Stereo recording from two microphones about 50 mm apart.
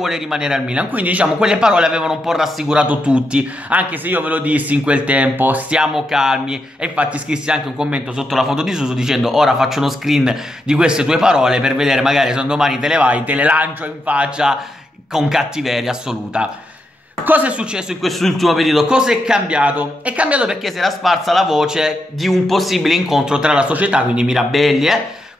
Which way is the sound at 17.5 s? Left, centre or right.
Centre.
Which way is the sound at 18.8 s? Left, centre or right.
Centre.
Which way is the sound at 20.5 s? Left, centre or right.
Centre.